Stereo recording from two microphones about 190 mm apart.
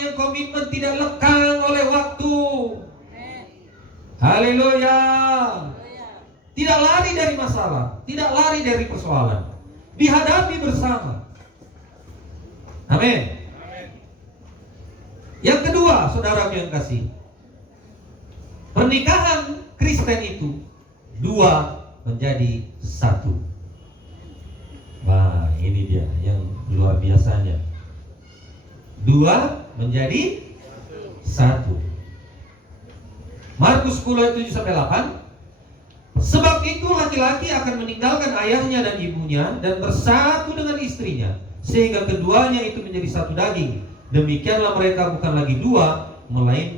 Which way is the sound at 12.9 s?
50° right (ahead or behind).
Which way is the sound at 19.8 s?
50° right (ahead or behind).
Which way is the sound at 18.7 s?
50° right (ahead or behind).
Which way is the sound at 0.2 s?
50° right (ahead or behind).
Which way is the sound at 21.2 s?
50° right (ahead or behind).